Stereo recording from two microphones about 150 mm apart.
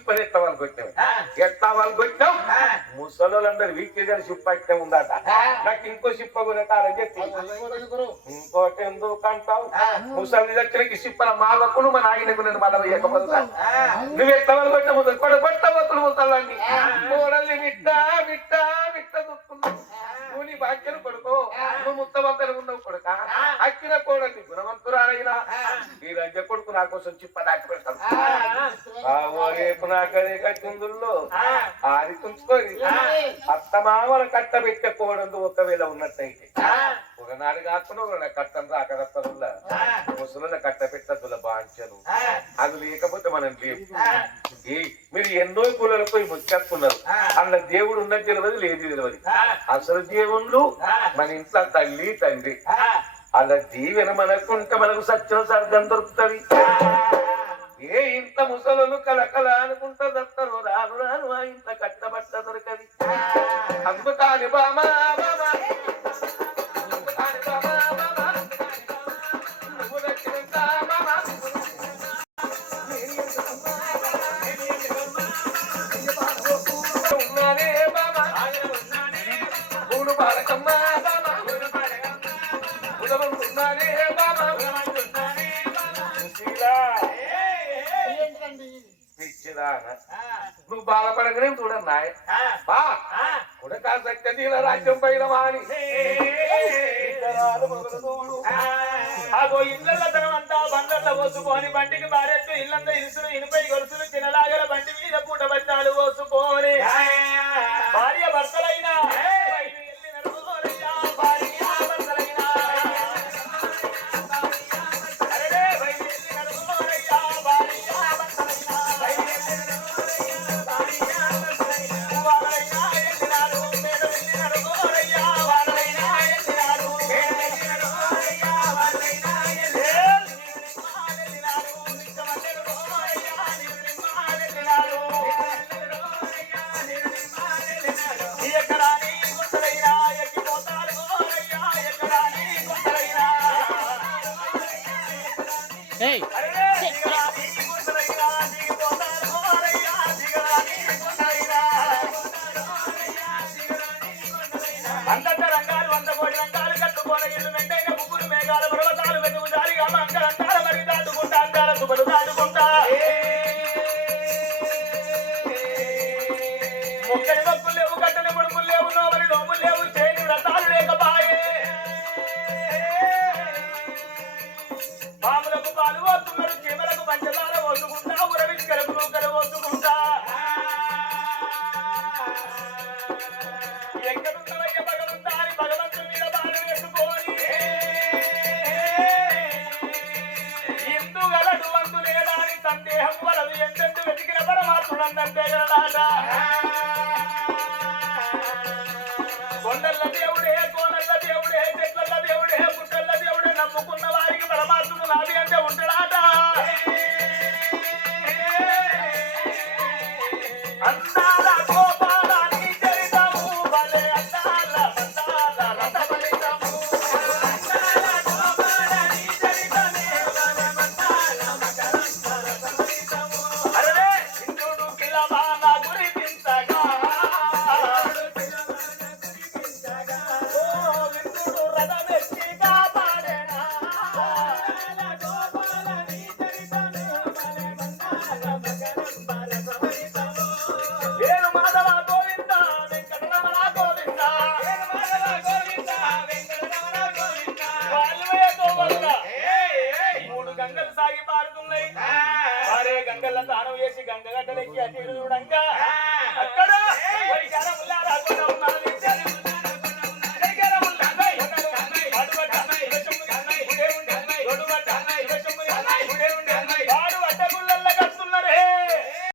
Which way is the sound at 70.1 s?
30° left (ahead or behind).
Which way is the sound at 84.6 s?
50° left (ahead or behind).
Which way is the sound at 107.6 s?
45° left (ahead or behind).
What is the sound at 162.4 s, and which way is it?
Music, 35° left (ahead or behind).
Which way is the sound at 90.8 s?
40° left (ahead or behind).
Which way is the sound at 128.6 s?
35° left (ahead or behind).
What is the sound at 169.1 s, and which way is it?
Music, 40° left (ahead or behind).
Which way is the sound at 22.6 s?
35° left (ahead or behind).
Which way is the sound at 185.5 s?
45° left (ahead or behind).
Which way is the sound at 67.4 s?
30° left (ahead or behind).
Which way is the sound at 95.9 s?
45° left (ahead or behind).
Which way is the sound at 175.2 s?
35° left (ahead or behind).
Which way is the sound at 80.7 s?
30° left (ahead or behind).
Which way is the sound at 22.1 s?
40° left (ahead or behind).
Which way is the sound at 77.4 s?
40° left (ahead or behind).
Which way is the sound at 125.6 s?
45° left (ahead or behind).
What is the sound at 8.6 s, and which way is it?
A man's voice, 30° left (ahead or behind).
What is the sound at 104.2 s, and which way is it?
Speech, 45° left (ahead or behind).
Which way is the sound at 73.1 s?
25° left (ahead or behind).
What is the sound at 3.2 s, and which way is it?
A man's voice, 30° left (ahead or behind).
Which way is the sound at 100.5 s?
40° left (ahead or behind).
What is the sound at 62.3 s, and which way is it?
Music, 30° left (ahead or behind).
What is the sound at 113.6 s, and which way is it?
Music, 35° left (ahead or behind).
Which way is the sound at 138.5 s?
40° left (ahead or behind).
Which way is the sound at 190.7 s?
40° left (ahead or behind).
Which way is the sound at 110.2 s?
40° left (ahead or behind).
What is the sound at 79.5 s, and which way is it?
Music, 45° left (ahead or behind).